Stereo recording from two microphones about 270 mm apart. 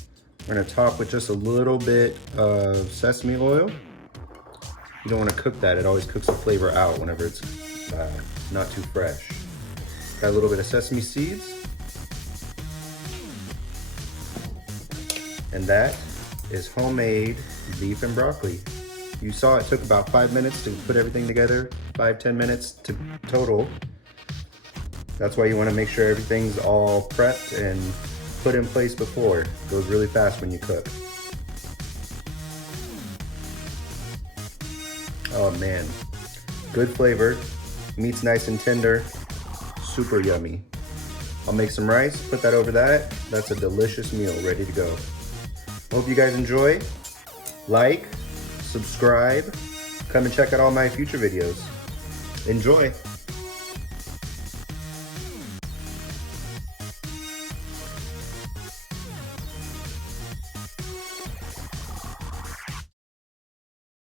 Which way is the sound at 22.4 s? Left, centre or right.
Right.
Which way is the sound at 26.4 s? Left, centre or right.
Centre.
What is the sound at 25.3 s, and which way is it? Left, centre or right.
Speech, centre.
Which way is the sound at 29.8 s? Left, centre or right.
Centre.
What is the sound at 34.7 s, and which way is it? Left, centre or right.
Music, centre.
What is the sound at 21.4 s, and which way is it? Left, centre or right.
Speech, right.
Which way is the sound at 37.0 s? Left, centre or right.
Centre.